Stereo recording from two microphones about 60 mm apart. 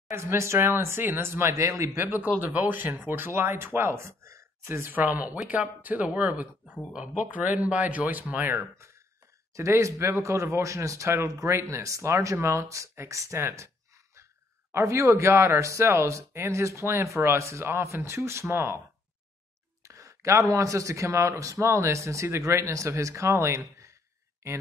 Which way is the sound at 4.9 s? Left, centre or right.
Right.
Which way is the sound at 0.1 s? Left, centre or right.
Right.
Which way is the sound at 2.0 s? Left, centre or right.
Right.